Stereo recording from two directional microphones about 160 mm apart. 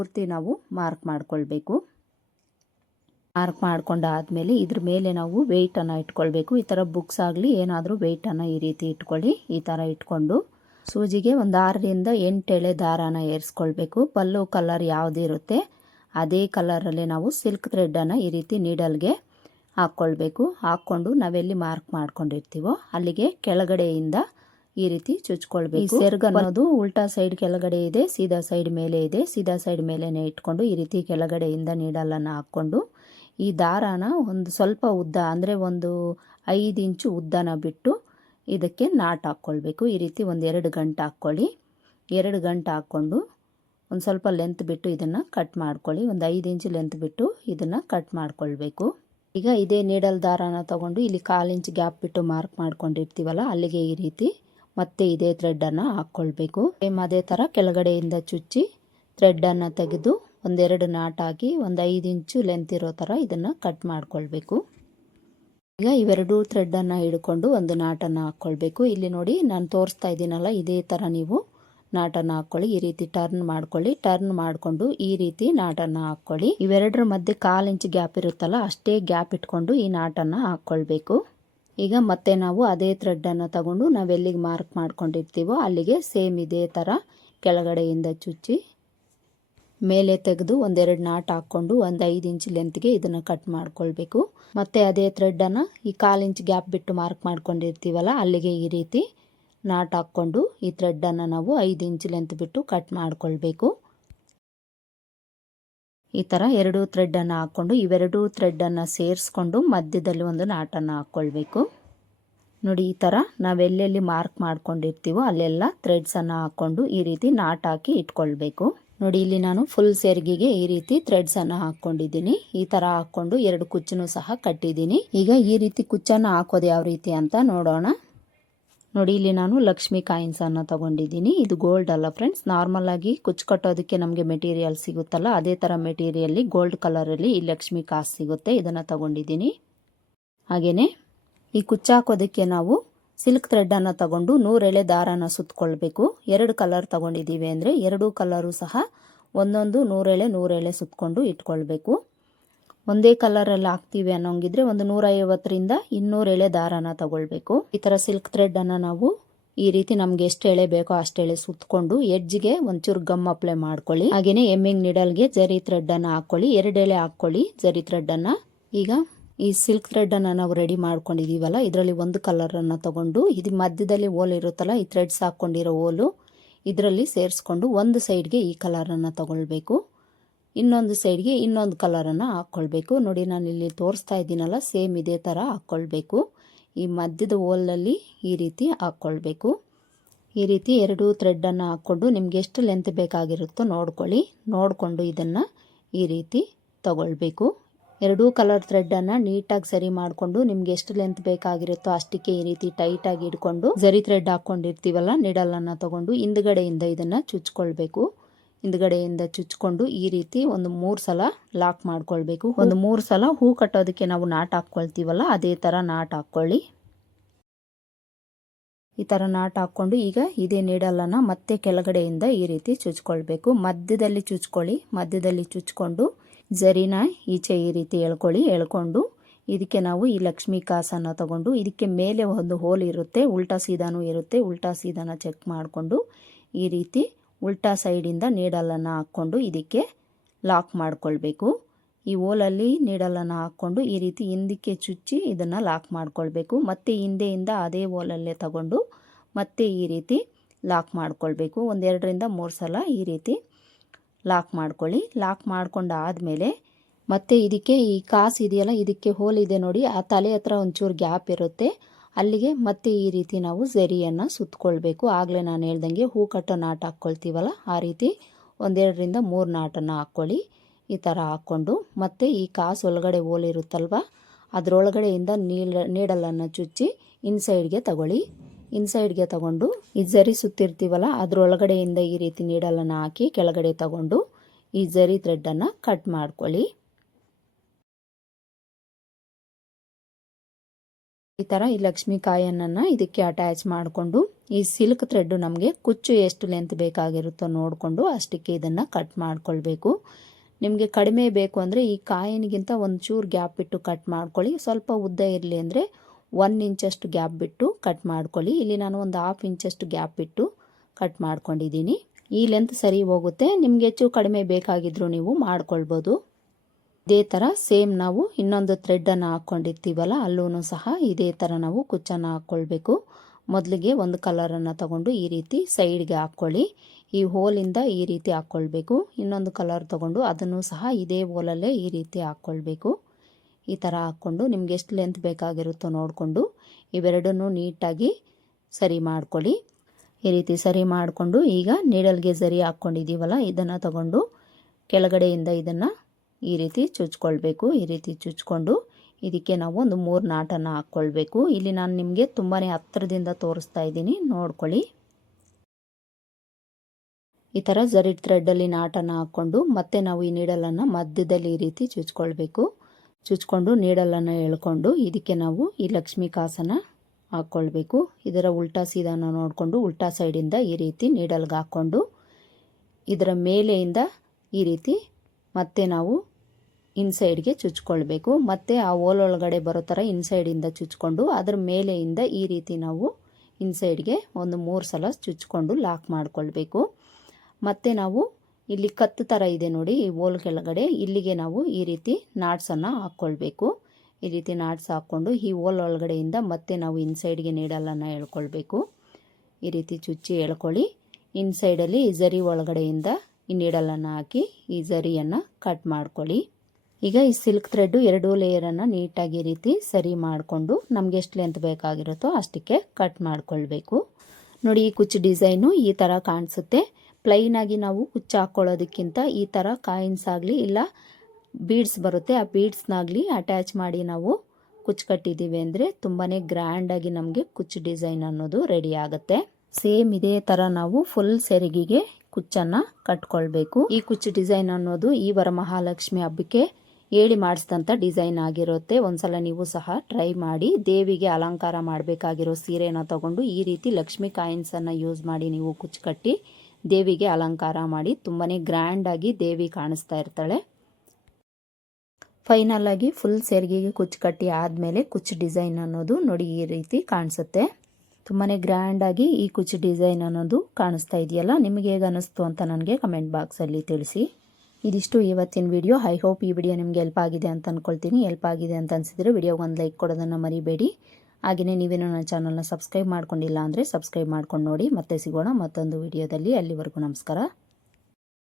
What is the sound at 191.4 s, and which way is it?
A woman's voice, 30° left (ahead or behind).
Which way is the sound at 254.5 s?
15° left (ahead or behind).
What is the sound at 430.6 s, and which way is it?
Speech, 20° left (ahead or behind).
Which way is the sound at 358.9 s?
30° left (ahead or behind).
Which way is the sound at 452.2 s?
25° left (ahead or behind).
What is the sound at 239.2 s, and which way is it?
Speech, 15° left (ahead or behind).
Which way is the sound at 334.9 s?
20° left (ahead or behind).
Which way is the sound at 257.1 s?
30° left (ahead or behind).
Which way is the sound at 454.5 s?
20° left (ahead or behind).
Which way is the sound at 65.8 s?
25° left (ahead or behind).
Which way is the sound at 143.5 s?
25° left (ahead or behind).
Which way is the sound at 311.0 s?
25° left (ahead or behind).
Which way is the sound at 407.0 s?
25° left (ahead or behind).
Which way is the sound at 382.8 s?
25° left (ahead or behind).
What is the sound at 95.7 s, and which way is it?
Speech, 30° left (ahead or behind).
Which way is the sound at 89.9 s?
30° left (ahead or behind).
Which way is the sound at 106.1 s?
20° left (ahead or behind).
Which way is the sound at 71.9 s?
25° left (ahead or behind).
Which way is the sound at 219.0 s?
25° left (ahead or behind).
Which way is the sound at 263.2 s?
25° left (ahead or behind).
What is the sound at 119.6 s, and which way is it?
A woman's voice, 25° left (ahead or behind).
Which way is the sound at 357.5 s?
30° left (ahead or behind).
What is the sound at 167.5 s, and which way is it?
A woman's voice, 30° left (ahead or behind).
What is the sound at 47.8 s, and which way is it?
A woman's voice, 20° left (ahead or behind).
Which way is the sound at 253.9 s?
15° left (ahead or behind).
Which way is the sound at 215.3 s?
20° left (ahead or behind).